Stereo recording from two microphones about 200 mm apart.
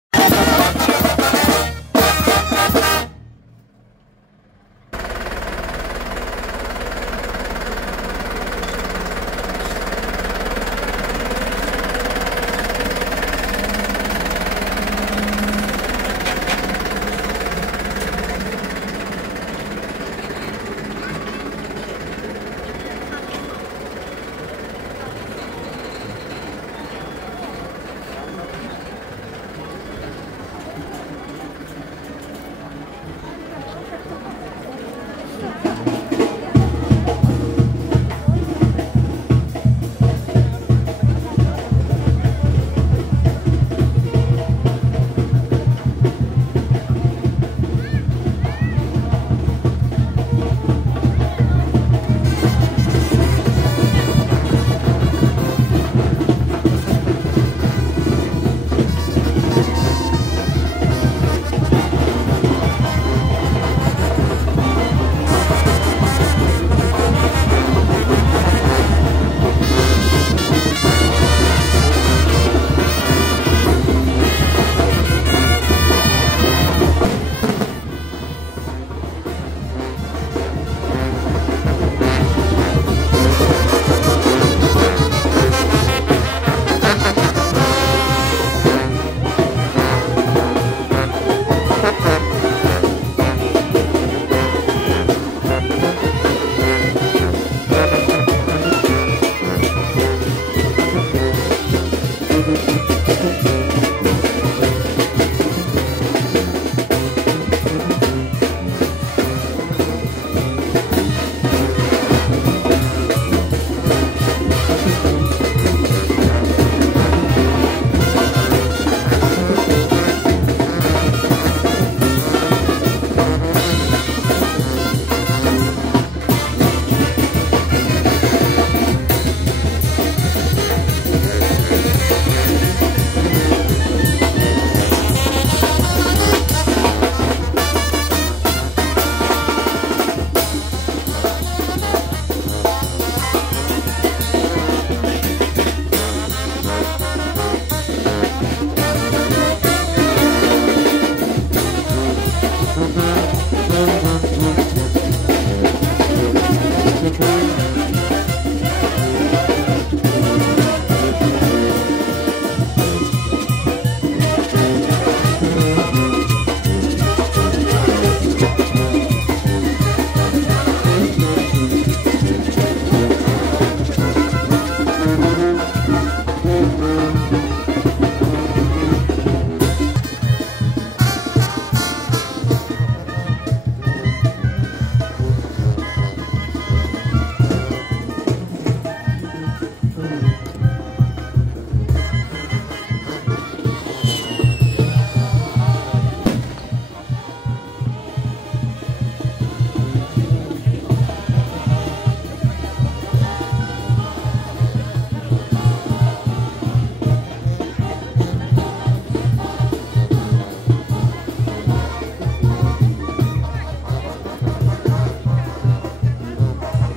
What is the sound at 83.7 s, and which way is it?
Music, 15° right (ahead or behind).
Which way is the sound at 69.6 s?
5° left (ahead or behind).